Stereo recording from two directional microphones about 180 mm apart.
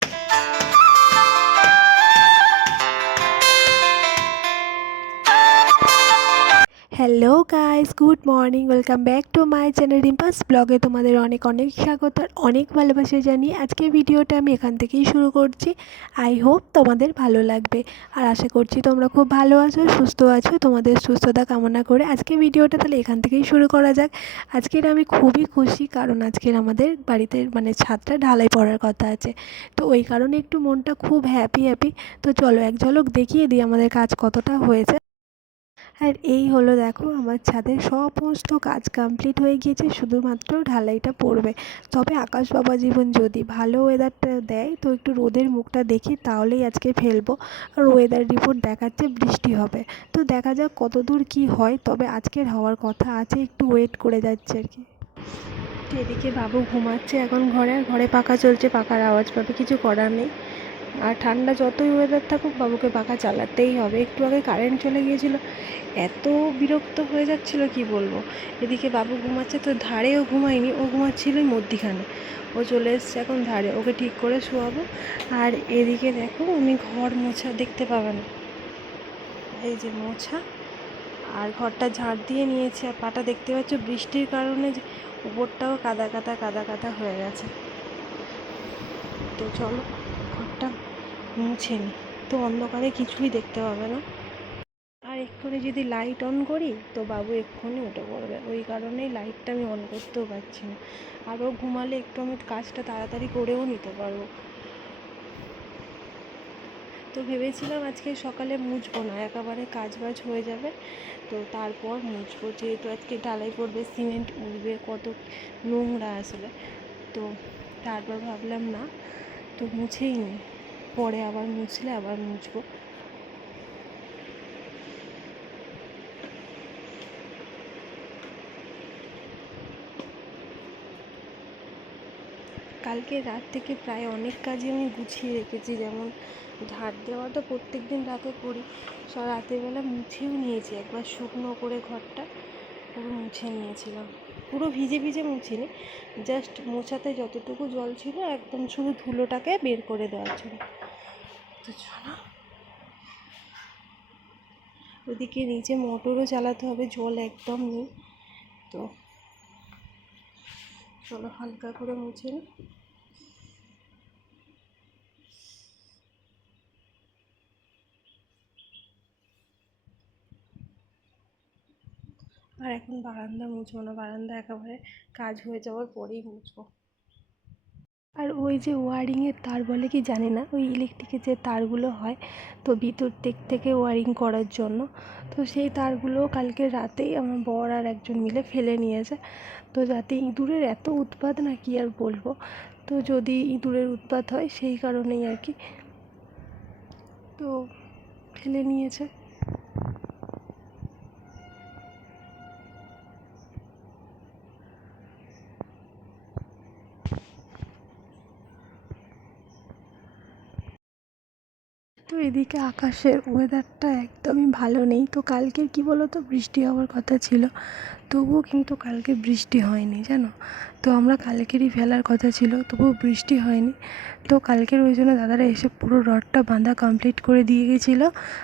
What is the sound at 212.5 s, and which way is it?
Speech, 35° right (ahead or behind).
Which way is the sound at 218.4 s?
5° right (ahead or behind).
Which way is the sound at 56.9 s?
45° right (ahead or behind).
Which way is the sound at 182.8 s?
10° right (ahead or behind).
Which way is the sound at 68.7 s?
5° right (ahead or behind).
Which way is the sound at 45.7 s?
70° right (ahead or behind).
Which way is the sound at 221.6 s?
30° right (ahead or behind).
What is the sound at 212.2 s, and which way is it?
Speech, 15° right (ahead or behind).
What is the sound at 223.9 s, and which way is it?
Speech, 30° right (ahead or behind).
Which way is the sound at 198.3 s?
5° right (ahead or behind).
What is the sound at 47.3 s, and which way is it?
Speech, 60° right (ahead or behind).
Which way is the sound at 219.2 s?
30° right (ahead or behind).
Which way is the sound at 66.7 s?
5° right (ahead or behind).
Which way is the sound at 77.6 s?
Centre (ahead or behind).